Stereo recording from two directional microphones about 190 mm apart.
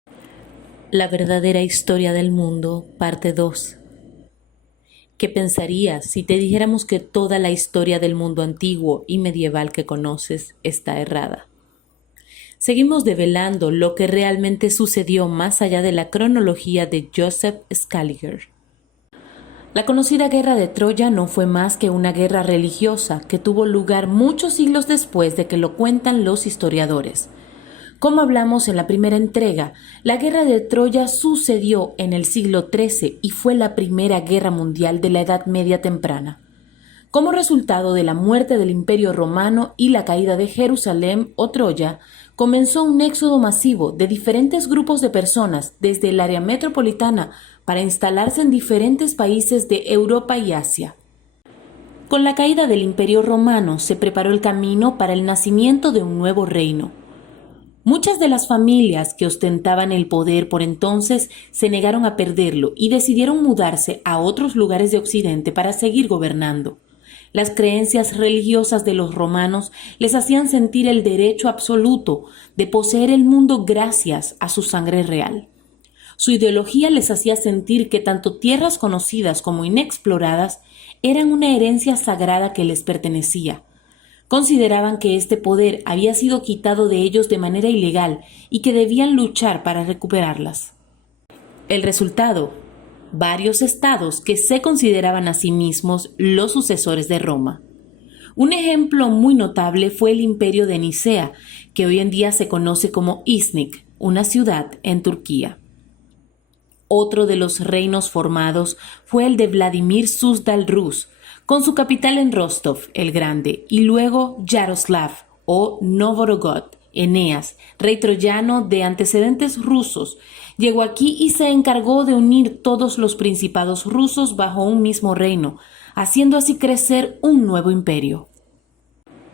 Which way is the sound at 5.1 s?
40° left (ahead or behind).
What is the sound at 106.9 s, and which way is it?
Speech, 40° left (ahead or behind).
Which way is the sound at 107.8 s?
35° left (ahead or behind).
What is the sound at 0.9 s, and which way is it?
A woman's voice, 45° left (ahead or behind).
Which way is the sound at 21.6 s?
40° left (ahead or behind).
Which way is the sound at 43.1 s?
30° left (ahead or behind).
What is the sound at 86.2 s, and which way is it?
Speech, 30° left (ahead or behind).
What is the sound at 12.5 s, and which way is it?
A woman's voice, 40° left (ahead or behind).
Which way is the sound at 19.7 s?
35° left (ahead or behind).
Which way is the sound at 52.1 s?
35° left (ahead or behind).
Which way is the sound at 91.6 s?
45° left (ahead or behind).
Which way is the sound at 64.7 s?
35° left (ahead or behind).